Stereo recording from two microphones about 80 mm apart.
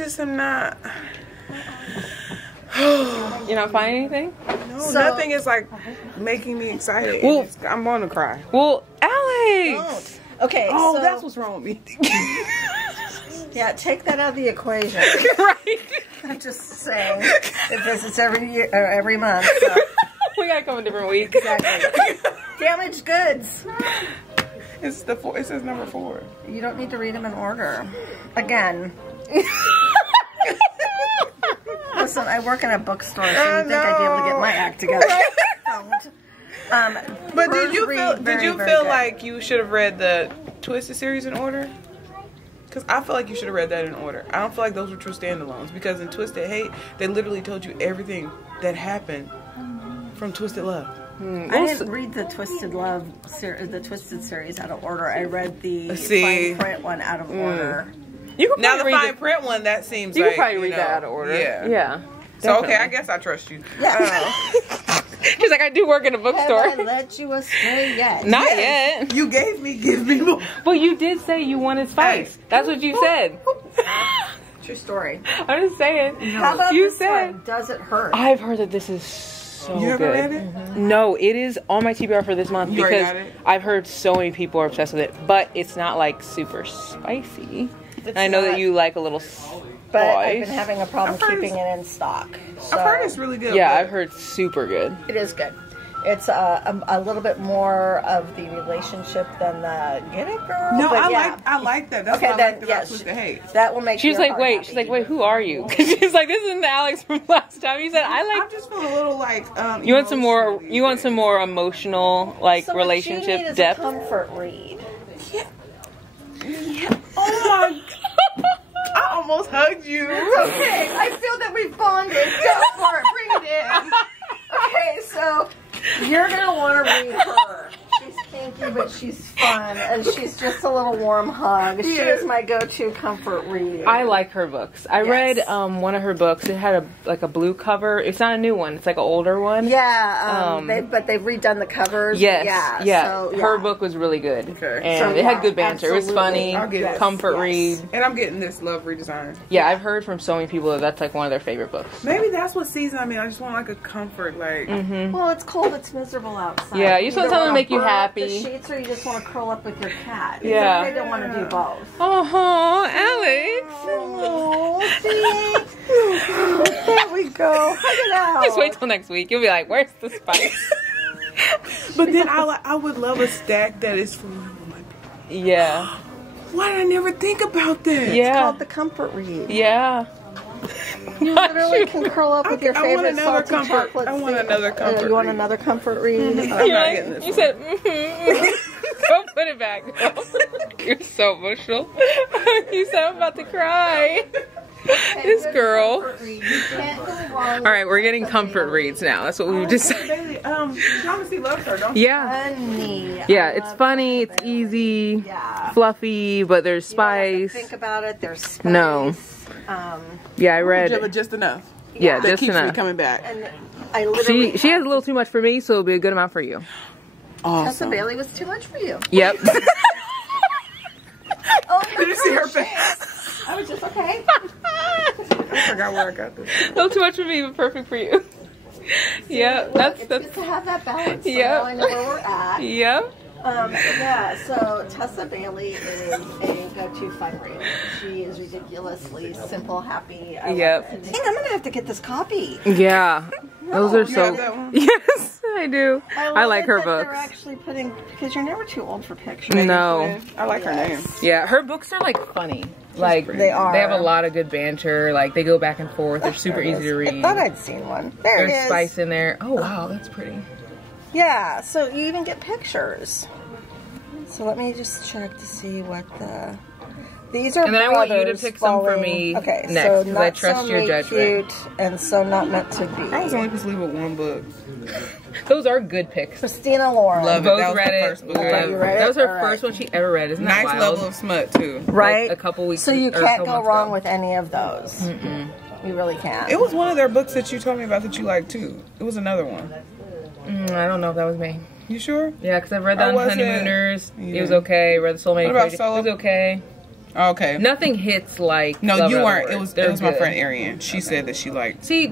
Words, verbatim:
I'm not. You're not finding anything? No, so, nothing is like making me excited. Well, I'm gonna cry. Well, Alex. Don't. Okay. Oh, so, that's what's wrong with me. Yeah, take that out of the equation. Right. I'm just saying. It visits every year or every month. So. We gotta come a different week. Exactly. Damaged goods. It's the four. It says number four. You don't need to read them in order. Again. Listen, I work in a bookstore, so you'd think I'd be able to get my act together. um, but did you feel? Very, did you feel like you should have read the Twisted series in order? Because I feel like you should have read that in order. I don't feel like those were true standalones. Because in Twisted Hate, they literally told you everything that happened from Twisted Love. Hmm. I didn't read the Twisted Love series, the Twisted series out of order. I read the fine print one out of mm. order. You could now the fine print one, that seems you like, could probably you read know, that out of order. Yeah. Yeah. So, definitely. Okay, I guess I trust you. Yeah. Uh, She's like, I do work in a bookstore. Have I let you astray yet? Not yes. yet. You gave me, give me more. Well, you did say you wanted spice. Hey. That's what you said. True story. I'm just saying. No. How about you this said, one? Does it hurt? I've heard that this is so you good. You ever read it? Mm-hmm. No, it is on my T B R for this month you because I've heard so many people are obsessed with it. But it's not like super spicy. It's I know not, that you like a little spice. But I've been having a problem keeping it in stock. So. I've heard it's really good. Yeah, I've heard super good. It is good. It's uh, a, a little bit more of the relationship than the get it girl. No, but I yeah. like I like that. That's okay, what I then, like about Twisted Hate. That will make She's like, wait, happy. she's like, wait, who are you? Because she's like, this isn't the Alex from last time. You said I like. I'm just feeling a little like. Um, you want some more? You want some more emotional like so relationship what you need is depth? A comfort read. Yeah. Yeah. Oh my god. I almost hugged you. Okay, I feel that we've bonded. Go for it. Bring it in. Okay, so you're going to want to read her. She's kinky, but she's fun, and she's just a little warm hug. She is my go-to comfort read. I like her books. I yes. read um, one of her books. It had a like a blue cover. It's not a new one. It's like an older one. Yeah, um, um, they, but they've redone the covers. Yes, yeah. yeah. So, yeah. Her book was really good, okay. and so, it had good banter. Absolutely. It was funny, I'll get comfort yes. read. And I'm getting this Love redesign. Yeah, I've heard from so many people that that's like one of their favorite books. Maybe that's what season I'm in. I just want like a comfort, like. Mm-hmm. Well, it's cold. It's miserable outside. Yeah, you just want something to make you happy. The sheets, or you just want to curl up with your cat. It's yeah. okay to want to do both. Oh, Alex. Oh, see? There we go. Hug it out. Just wait till next week. You'll be like, where's the spice? But then I, I would love a stack that is from my baby. Yeah. Why did I never think about that? Yeah. It's called the comfort read. Yeah. You literally can curl up with I, your favorite salty chocolate. I want another comfort. Uh, you want read. another comfort read? Mm-hmm. I'm not getting this. You one. said, mm-hmm. Go put it back. You're so emotional. You said I'm about to cry. Okay, this girl. All right, we're getting comfort reads now. That's what we decided. Bailey, um, Thomasy loves her, don't you? Yeah. Funny. Yeah, it's funny. It's easy. Yeah. Fluffy, but there's spice. You don't have to think about it. There's spice. No. Um, yeah, I read. But just enough. Yeah, that just keeps enough. me coming back. And I literally. She she has a little too much for me, so it'll be a good amount for you. Awesome. Tessa Bailey was too much for you. Yep. Oh, did you see her face? I was just okay. I forgot where I got this. A little too much for me, but perfect for you. See, yeah, look, that's it's that's good to have that balance. Yeah, so I know where we're at. Yep. Um, yeah, so Tessa Bailey is a go-to fun read. She is ridiculously simple, happy. I yep. I think I'm gonna have to get this copy. Yeah, no, those are you so. Have that one? Yes, I do. I, I like her books. They're actually putting because you're never too old for pictures. No, I like yes. her name. Yeah, her books are like funny. She's like pretty. They are. They have a lot of good banter. Like they go back and forth. They're super easy to read. I thought I'd seen one. There There's it is. There's spice in there. Oh wow, that's pretty. Yeah, so you even get pictures. So let me just check to see what the... These are And then I want you to pick falling. some for me okay, next, because so I trust so your judgment. Cute and so not meant to be. I was only just leave with one book. Those are good picks. Christina Lauren. Love it. Both that was read the first book. Okay, you read it? That was her right. first one she ever read. Isn't that nice wild? level of smut, too. Right? Like a couple weeks So you can't go wrong ago. with any of those. Mm-mm. You really can't. It was one of their books that you told me about that you liked, too. It was another one. Mm, I don't know if that was me. You sure? Yeah, because I've read that on Honeymooners. It? Yeah. It was okay. Read the Soulmate. What about Solo? It was okay. Oh, okay. Nothing hits like. No, Love you weren't. It was. It was my friend Ariane. She okay. said that she liked. See.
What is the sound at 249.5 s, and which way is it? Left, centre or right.
Speech, right.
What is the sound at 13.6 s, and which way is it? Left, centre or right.
A woman's voice, right.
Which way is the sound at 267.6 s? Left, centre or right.
Centre.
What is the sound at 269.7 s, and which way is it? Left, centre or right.
A woman's voice, centre.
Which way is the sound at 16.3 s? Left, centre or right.
Left.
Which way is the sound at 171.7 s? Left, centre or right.
Right.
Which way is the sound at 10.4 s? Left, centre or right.
Right.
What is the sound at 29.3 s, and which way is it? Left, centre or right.
Laughter, centre.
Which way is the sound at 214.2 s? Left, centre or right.
Left.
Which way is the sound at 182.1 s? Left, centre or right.
Right.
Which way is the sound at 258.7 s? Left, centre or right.
Centre.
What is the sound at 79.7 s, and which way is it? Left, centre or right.
A woman's voice, right.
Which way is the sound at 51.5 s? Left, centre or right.
Left.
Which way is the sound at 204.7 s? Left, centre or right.
Centre.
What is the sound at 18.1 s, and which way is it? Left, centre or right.
A woman's voice, left.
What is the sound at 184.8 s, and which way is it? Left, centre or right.
A woman's voice, right.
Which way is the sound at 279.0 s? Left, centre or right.
Centre.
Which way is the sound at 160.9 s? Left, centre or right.
Centre.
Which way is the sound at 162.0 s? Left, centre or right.
Centre.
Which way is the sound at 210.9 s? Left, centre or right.
Left.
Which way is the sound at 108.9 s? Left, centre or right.
Right.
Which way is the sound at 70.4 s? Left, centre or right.
Centre.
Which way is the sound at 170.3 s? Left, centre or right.
Right.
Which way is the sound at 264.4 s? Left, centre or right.
Left.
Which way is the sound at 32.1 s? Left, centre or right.
Left.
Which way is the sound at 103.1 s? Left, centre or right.
Right.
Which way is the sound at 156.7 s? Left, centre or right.
Centre.